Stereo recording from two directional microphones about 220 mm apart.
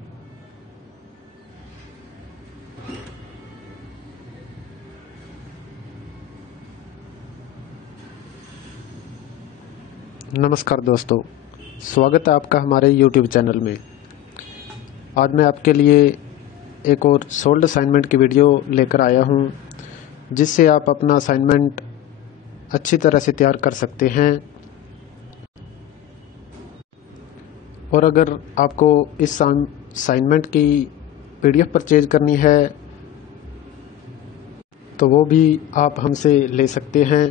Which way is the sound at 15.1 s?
35° left (ahead or behind).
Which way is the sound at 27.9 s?
35° left (ahead or behind).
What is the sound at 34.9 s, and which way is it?
A man's voice, 35° left (ahead or behind).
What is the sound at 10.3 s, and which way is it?
A man's voice, 40° left (ahead or behind).